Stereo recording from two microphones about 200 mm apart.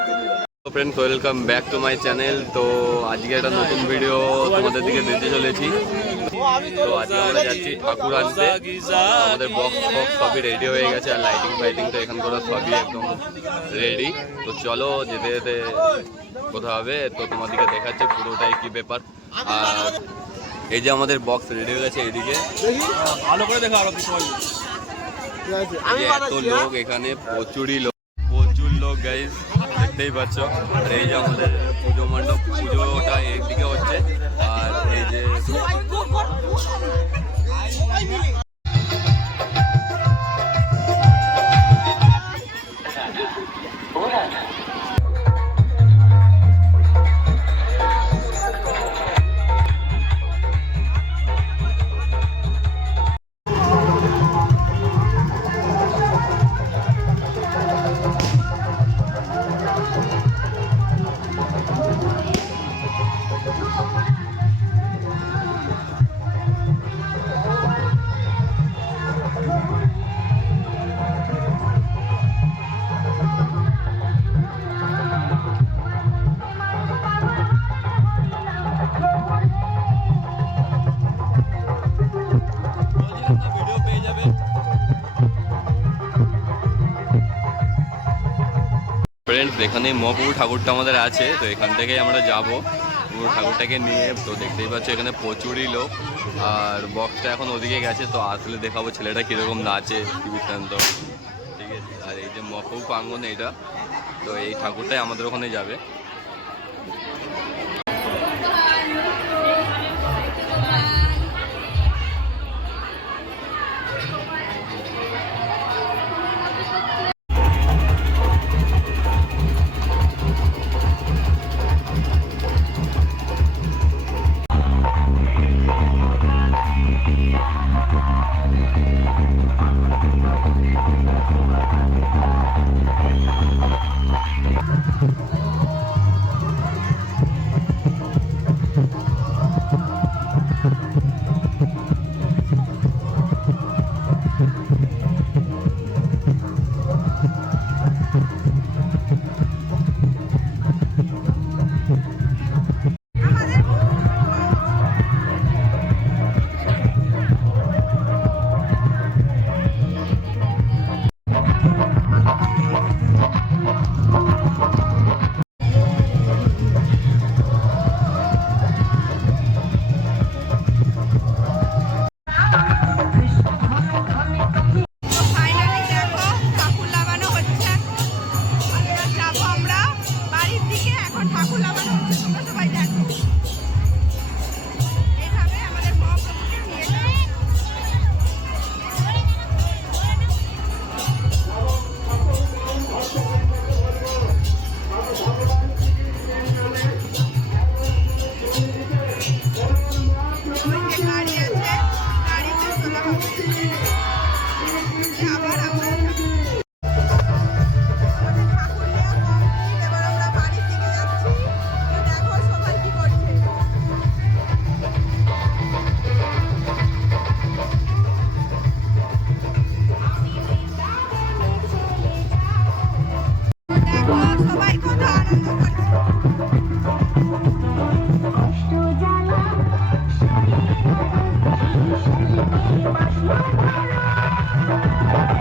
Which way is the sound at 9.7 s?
55° right (ahead or behind).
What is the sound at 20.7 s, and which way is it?
Speech, 10° right (ahead or behind).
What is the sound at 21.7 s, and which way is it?
Speech, 25° right (ahead or behind).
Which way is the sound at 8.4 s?
50° right (ahead or behind).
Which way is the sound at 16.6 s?
5° left (ahead or behind).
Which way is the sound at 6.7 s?
50° right (ahead or behind).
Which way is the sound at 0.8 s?
Centre (ahead or behind).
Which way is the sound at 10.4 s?
5° left (ahead or behind).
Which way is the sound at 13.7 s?
5° left (ahead or behind).